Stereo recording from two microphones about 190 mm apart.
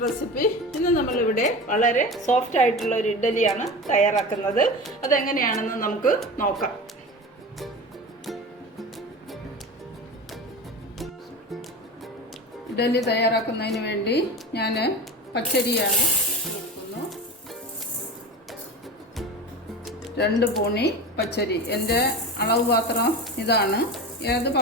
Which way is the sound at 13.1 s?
60° left (ahead or behind).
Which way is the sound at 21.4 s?
60° left (ahead or behind).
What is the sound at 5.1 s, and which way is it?
A woman's voice, 45° left (ahead or behind).